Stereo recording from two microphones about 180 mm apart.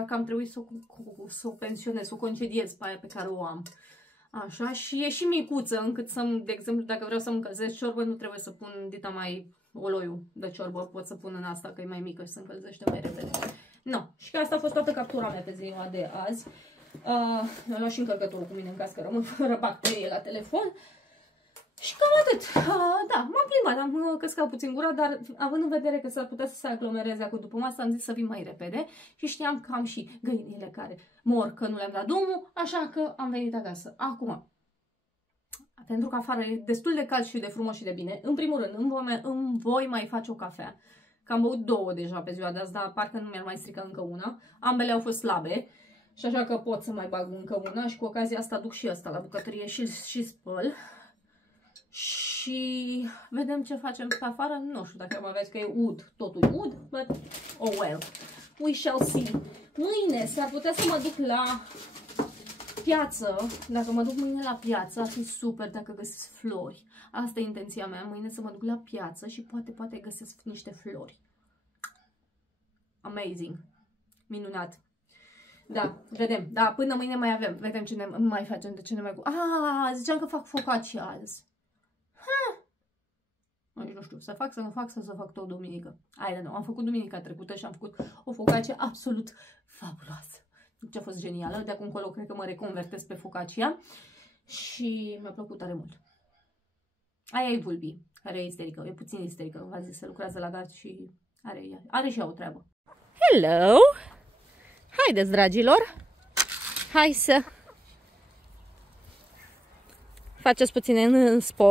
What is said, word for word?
că am trebuit să o, să o pensionez, să o concediez pe aia pe care o am. Așa, și e și micuță, încât să, de exemplu, dacă vreau să-mi încălzesc ciorbă, nu trebuie să pun dita mai oloiul de ciorbă, pot să pun în asta, că e mai mică și se încălzește mai repede. No. Și că asta a fost toată captura mea pe ziua de azi. Uh, am luat și încărcătorul cu mine în caz că rămân fără bacterie la telefon. Și cam atât. Uh, da, m-am plimbat, am căscat puțin gura, dar având în vedere că s-ar putea să se aglomereze acum după masă, am zis să vin mai repede și știam că am și găinile care mor că nu le-am dat drumul, așa că am venit acasă. Acum, pentru că afară e destul de cald și de frumos și de bine, în primul rând îmi voi, îmi voi mai face o cafea, că am băut două deja pe ziua de azi, dar parcă nu mi-ar mai strică încă una. Ambele au fost slabe. Și așa că pot să mai bag încă una și cu ocazia asta duc și asta la bucătărie și, și spăl. Și vedem ce facem pe afară. Nu știu dacă am avea că e ud, totul e ud, but oh well, we shall see. Mâine s-ar putea să mă duc la piață. Dacă mă duc mâine la piață, ar fi super dacă găsesc flori. Asta e intenția mea, mâine să mă duc la piață și poate, poate găsesc niște flori. Amazing. Minunat. Da, vedem. Da, până mâine mai avem. Vedem ce ne mai facem, de ce ne mai... Ah, ziceam că fac focacci azi. Ha! Nu știu, să fac, să nu fac, să să fac tot duminică. I don't know. Am făcut duminica trecută și am făcut o focaccie absolut fabuloasă. Deci a fost genială. De acum încolo cred că mă reconvertez pe focaccia. Și mi-a plăcut tare mult. Aia e Vulbi, care e isterică. E puțin isterică. V-a zis, se lucrează la gard și are, are și ea o treabă. Hello! Haideți, dragilor! Hai să faceți puțin în sport.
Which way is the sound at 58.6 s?
20° left (ahead or behind).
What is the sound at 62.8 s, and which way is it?
Speech, 20° left (ahead or behind).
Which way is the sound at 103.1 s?
10° right (ahead or behind).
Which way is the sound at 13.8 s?
15° left (ahead or behind).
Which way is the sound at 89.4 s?
10° left (ahead or behind).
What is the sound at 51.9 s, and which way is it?
Speech, 15° left (ahead or behind).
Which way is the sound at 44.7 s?
10° left (ahead or behind).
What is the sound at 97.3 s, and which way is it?
Speech, 10° left (ahead or behind).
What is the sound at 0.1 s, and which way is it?
Speech, 10° left (ahead or behind).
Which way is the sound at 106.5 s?
5° right (ahead or behind).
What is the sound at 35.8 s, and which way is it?
Speech, 10° left (ahead or behind).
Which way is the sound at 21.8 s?
20° left (ahead or behind).